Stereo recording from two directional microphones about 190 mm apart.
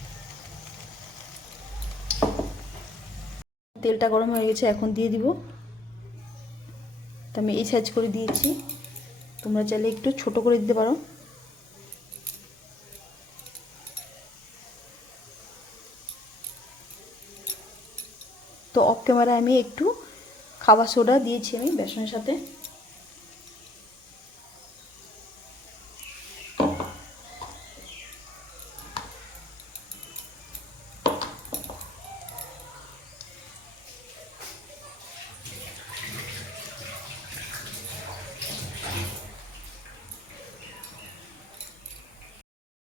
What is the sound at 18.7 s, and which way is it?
A woman's voice, 20° left (ahead or behind).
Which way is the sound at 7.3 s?
25° left (ahead or behind).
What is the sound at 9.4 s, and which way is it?
A woman's voice, 10° left (ahead or behind).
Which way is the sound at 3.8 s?
20° left (ahead or behind).